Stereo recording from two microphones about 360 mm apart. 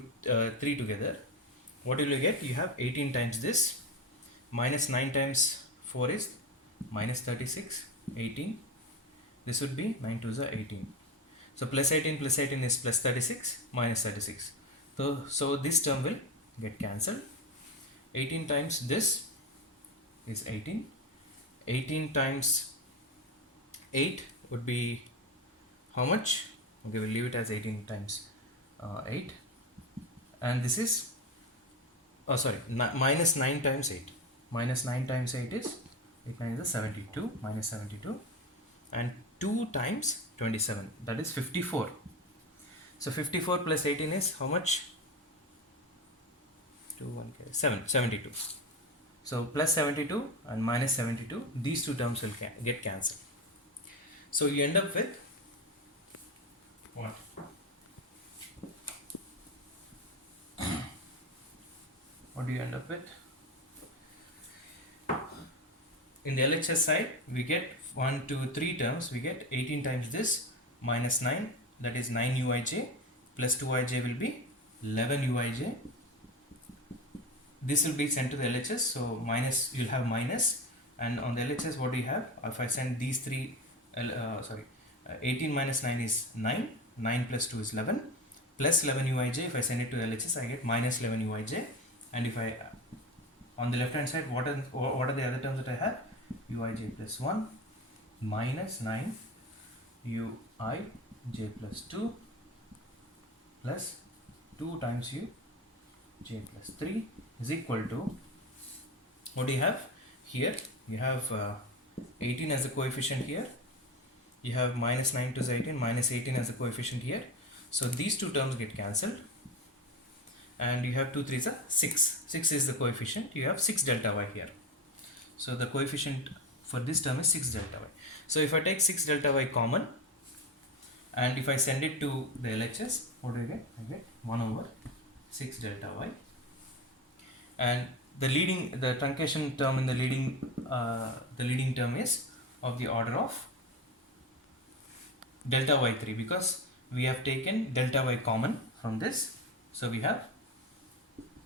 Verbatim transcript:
uh, three together, what will you get? You have eighteen times this, minus nine times four is minus thirty-six, eighteen. This would be nine twos are eighteen. So plus eighteen plus eighteen is plus thirty-six, minus thirty-six. So, so this term will get cancelled. eighteen times this is eighteen. eighteen times eight would be how much? Okay, we'll leave it as eighteen times uh, eight. And this is, oh sorry, minus nine times eight. Minus nine times eight is, eight nine is seventy-two, minus seventy-two. And two times twenty-seven, that is fifty-four. So fifty-four plus eighteen is how much? two, one, seven, seventy-two. So plus seventy-two and minus seventy-two, these two terms will can get cancelled. So you end up with what? What do you end up with? In the L H S side, we get one, two, three terms. We get eighteen times this minus nine, that is nine U I J, plus two I J will be eleven U I J. This will be sent to the L H S, so minus, you'll have minus, and on the L H S what do you have? If I send these three, uh, sorry, uh, eighteen minus nine is nine, nine plus two is eleven, plus eleven U I J. If I send it to L H S, I get minus eleven U I J, and if I, on the left hand side, what are, what are the other terms that I have? U I J plus one, minus nine, U I J plus two, plus two times U J plus three is equal to, what do you have here? You have uh, eighteen as a coefficient here, you have minus nine to eighteen, minus eighteen as a coefficient here, so these two terms get cancelled, and you have two threes are six, six is the coefficient, you have six delta y here. So the coefficient for this term is six delta y. So if I take six delta y common, and if I send it to the L H S, what do I get? I get one over six delta y. And the leading, the truncation term in the leading, uh, the leading term is of the order of delta y three, because we have taken delta y common from this. So we have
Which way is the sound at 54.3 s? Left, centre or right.
Left.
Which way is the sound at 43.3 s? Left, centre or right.
Centre.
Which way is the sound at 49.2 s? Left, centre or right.
Centre.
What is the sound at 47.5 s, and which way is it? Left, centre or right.
Speech, centre.